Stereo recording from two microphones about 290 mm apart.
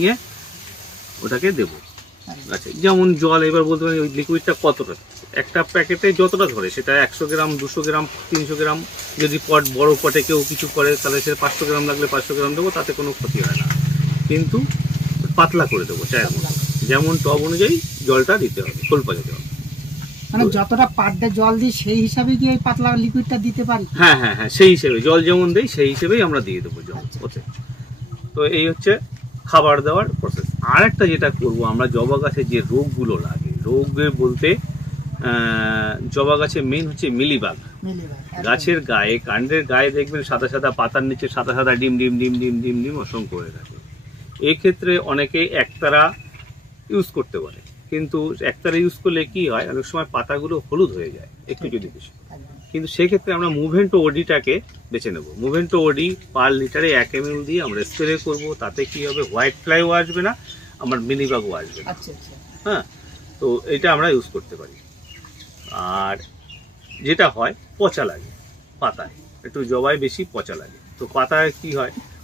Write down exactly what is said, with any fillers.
নিয়ে ওটাকে দেবো। আচ্ছা, যেমন জল, এবার বলতে পারি ওই লিকুইডটা কতটা, একটা প্যাকেটে যতটা ধরে সেটা একশো গ্রাম, দুশো গ্রাম, তিনশো গ্রাম, যদি পট বড় পটে কেউ কিছু করে তাহলে সে পাঁচশো গ্রাম লাগলে পাঁচশো গ্রাম দেবো, তাতে কোনো ক্ষতি হয় না। কিন্তু পাতলা করে দেবো চায়ের মতো, যেমন টব অনুযায়ী জলটা দিতে হবে, খোল পাজাতে হবে। মানে যতটা পার ডে জল দিই সেই হিসাবে কি এই পাতলা লিকুইডটা দিতে পারি? হ্যাঁ হ্যাঁ হ্যাঁ, সেই হিসেবে জল যেমন দেই সেই হিসেবেই আমরা দিয়ে দেবো জল ওতে। তো এই হচ্ছে খাবার দেওয়ার প্রসেস। আর একটা যেটা করবো আমরা, জবা গাছে যে রোগগুলো লাগে, রোগ বলতে জবা গাছে মেইন হচ্ছে মিলিবাগ। গাছের গায়ে, কাণ্ডের গায়ে দেখবেন সাদা সাদা, পাতার নিচে সাদা সাদা ডিম ডিম ডিম ডিম ডিম ডিম অসংখ্য হয়ে থাকে। এক্ষেত্রে অনেকে একতারা ইউজ করতে পারে, কিন্তু একতারা ইউজ করলে কি হয়, অনেক সময় পাতাগুলো হলুদ হয়ে যায় একটু যদি বেশি। কিন্তু সেক্ষেত্রে আমরা মুভেন্টো ওডিটাকে বেছে নেব। মুভেন্টো ওডি পার লিটারে এক এম এল দিয়ে আমরা স্প্রে করবো। তাতে কি হবে, হোয়াইট ফ্লাইও আসবে না, আমার মিলিবাগও আসবে না। হ্যাঁ, তো এটা আমরা ইউজ করতে পারি। আর যেটা হয়, পচা লাগে পাতায়, একটু জবায় বেশি পচা লাগে। তো পাতায় কি হয়,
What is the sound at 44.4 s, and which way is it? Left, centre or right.
Speech, centre.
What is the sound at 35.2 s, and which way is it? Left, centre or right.
Speech, centre.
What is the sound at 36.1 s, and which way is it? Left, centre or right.
Speech, centre.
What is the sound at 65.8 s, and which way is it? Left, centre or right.
Speech, centre.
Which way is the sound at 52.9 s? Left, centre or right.
Centre.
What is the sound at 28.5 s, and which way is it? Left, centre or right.
Speech, centre.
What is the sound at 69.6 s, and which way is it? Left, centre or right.
Speech, centre.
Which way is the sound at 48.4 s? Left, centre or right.
Centre.